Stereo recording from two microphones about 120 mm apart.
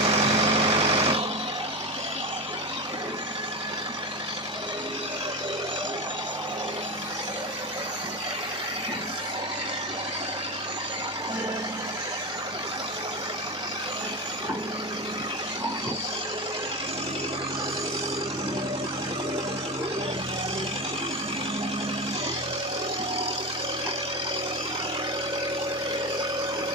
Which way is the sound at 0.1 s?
55° right (ahead or behind).